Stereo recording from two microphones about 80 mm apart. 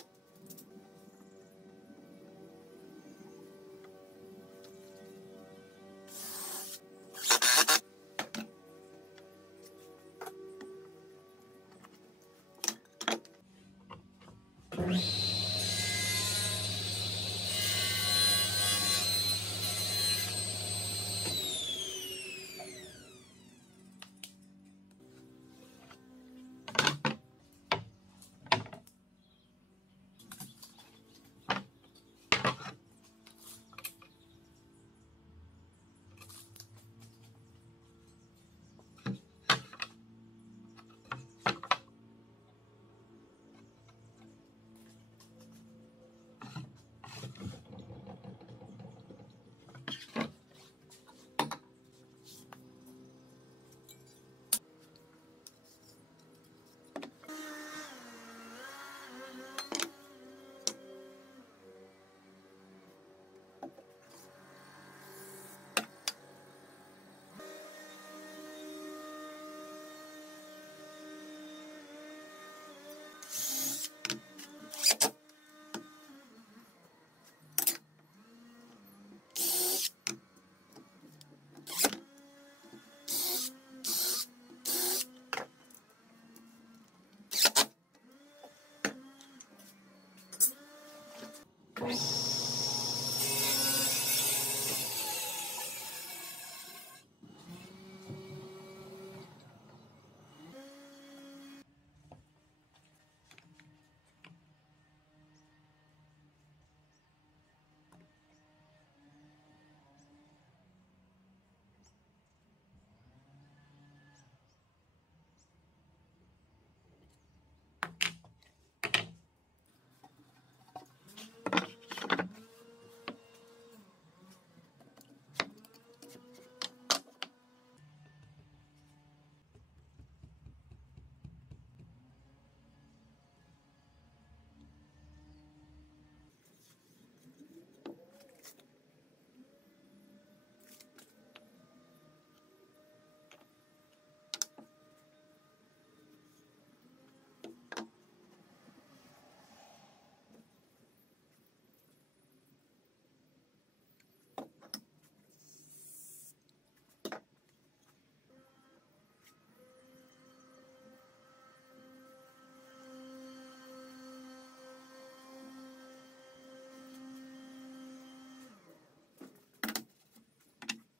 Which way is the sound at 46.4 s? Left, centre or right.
Centre.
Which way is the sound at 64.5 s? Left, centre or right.
Centre.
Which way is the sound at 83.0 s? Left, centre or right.
Centre.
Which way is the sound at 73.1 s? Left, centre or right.
Centre.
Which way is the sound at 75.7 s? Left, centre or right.
Centre.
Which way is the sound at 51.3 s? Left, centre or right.
Centre.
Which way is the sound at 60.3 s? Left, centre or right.
Centre.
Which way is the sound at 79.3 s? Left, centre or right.
Centre.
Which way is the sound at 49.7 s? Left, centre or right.
Centre.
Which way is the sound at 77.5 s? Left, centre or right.
Centre.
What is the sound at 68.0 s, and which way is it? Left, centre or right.
Printer, centre.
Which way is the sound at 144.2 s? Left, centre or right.
Centre.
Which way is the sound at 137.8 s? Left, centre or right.
Centre.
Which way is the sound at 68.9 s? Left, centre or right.
Centre.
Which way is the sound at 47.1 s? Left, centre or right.
Left.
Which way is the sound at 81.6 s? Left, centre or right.
Centre.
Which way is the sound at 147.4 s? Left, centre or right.
Centre.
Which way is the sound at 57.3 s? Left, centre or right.
Centre.